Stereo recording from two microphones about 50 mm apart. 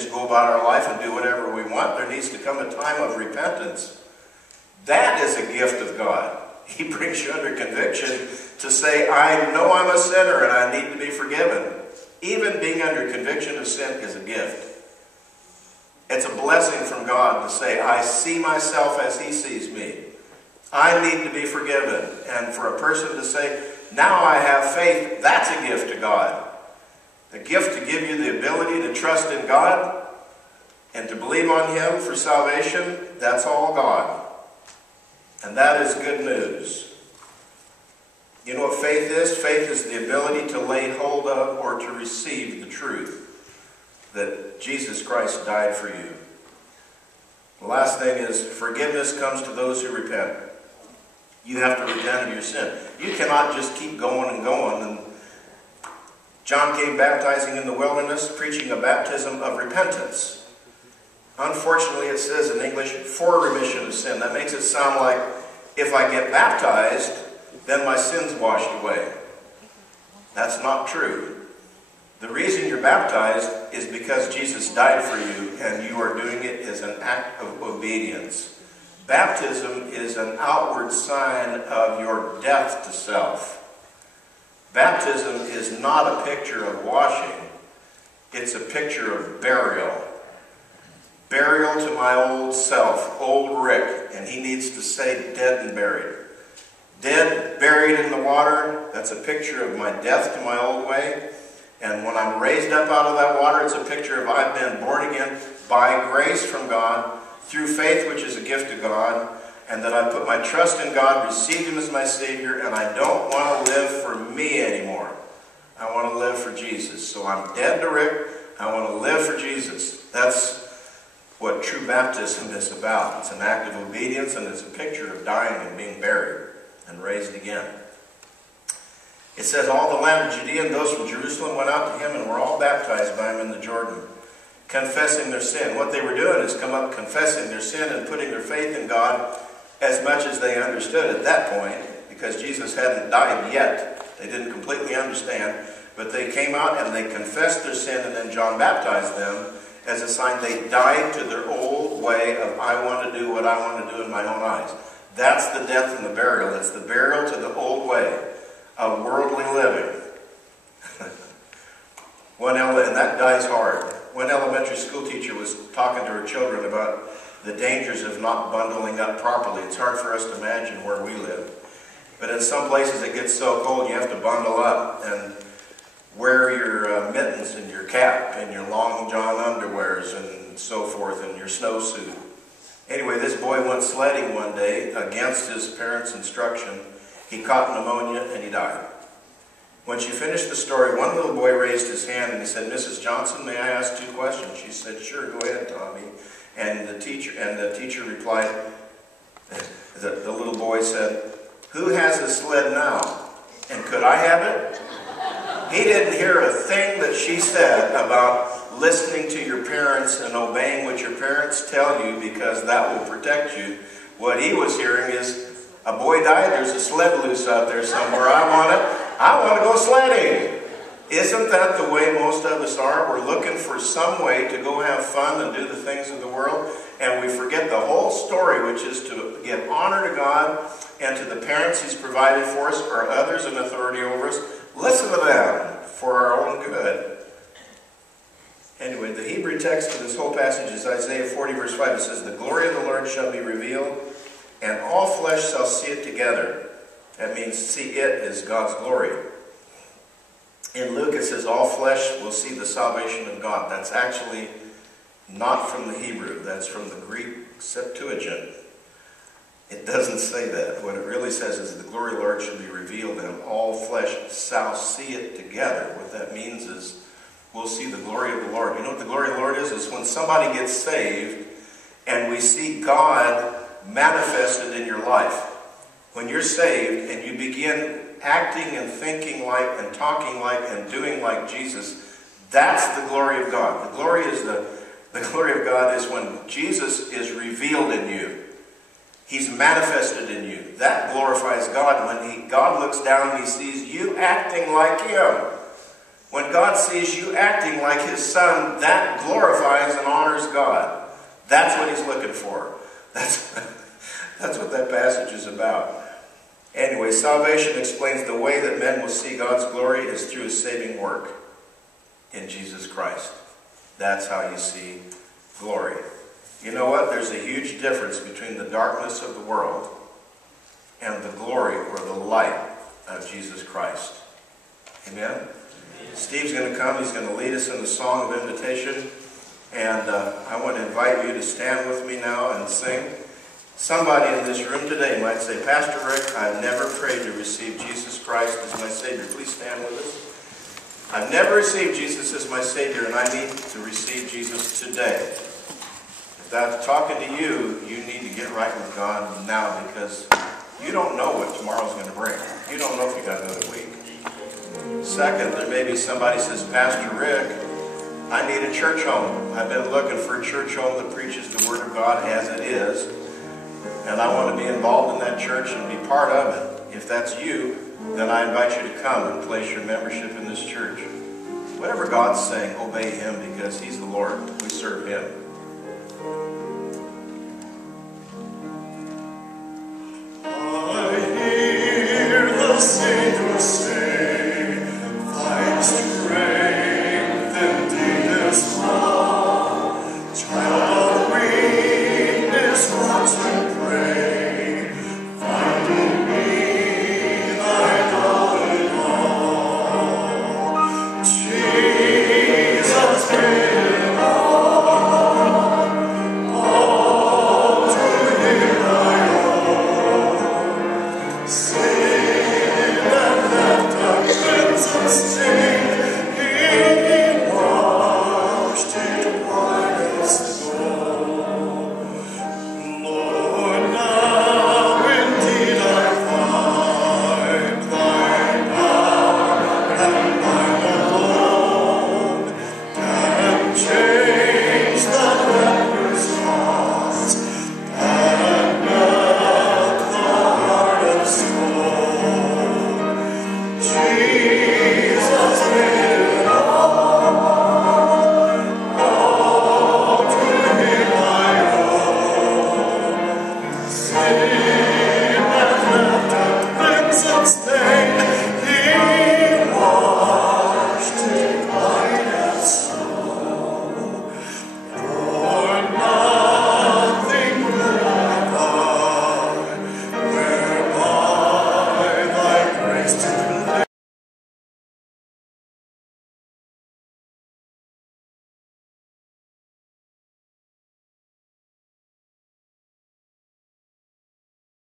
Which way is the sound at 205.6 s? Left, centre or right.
Centre.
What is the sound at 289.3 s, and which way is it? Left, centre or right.
A man's voice, centre.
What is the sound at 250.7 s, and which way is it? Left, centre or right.
A man's voice, centre.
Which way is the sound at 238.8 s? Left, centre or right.
Centre.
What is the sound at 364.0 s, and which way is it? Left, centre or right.
A man's voice, centre.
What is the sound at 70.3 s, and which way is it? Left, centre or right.
A man's voice, centre.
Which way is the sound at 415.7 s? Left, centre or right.
Centre.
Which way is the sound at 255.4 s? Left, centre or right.
Centre.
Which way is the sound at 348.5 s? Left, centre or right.
Centre.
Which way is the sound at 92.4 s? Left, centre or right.
Centre.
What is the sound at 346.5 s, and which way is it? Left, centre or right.
A man's voice, centre.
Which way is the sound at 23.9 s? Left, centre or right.
Centre.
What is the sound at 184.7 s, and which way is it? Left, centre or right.
A man's voice, centre.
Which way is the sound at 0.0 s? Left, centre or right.
Centre.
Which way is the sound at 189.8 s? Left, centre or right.
Centre.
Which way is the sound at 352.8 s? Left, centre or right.
Right.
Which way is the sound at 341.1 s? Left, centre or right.
Centre.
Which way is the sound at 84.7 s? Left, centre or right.
Centre.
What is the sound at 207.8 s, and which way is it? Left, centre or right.
A man's voice, centre.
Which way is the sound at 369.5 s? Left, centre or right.
Centre.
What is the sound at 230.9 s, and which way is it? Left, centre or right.
A man's voice, centre.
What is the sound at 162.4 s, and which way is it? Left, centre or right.
A man's voice, centre.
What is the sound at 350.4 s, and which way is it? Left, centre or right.
Chop, centre.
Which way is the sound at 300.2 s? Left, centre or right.
Centre.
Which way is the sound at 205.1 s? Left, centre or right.
Centre.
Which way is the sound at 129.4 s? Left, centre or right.
Centre.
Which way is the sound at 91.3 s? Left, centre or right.
Centre.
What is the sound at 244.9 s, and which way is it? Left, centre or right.
A man's voice, centre.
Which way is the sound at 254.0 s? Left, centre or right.
Centre.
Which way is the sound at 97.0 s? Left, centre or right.
Centre.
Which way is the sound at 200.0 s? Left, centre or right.
Centre.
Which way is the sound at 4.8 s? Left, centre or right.
Centre.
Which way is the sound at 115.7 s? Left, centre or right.
Centre.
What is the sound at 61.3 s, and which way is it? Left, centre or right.
A man's voice, centre.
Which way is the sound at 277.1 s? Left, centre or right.
Centre.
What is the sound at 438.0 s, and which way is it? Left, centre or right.
Music, centre.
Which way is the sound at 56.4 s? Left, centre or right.
Centre.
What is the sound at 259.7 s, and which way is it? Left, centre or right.
A man's voice, centre.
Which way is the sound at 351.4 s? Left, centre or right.
Centre.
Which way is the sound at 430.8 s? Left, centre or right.
Centre.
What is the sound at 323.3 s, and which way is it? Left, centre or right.
Speech, centre.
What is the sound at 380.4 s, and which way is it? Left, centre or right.
Music, centre.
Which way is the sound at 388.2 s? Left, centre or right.
Centre.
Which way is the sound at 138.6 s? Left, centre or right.
Centre.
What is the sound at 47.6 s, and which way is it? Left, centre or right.
A man's voice, centre.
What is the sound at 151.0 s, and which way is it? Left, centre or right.
A man's voice, centre.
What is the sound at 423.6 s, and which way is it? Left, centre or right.
Music, centre.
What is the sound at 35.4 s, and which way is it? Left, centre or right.
A man's voice, centre.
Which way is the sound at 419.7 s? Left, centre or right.
Centre.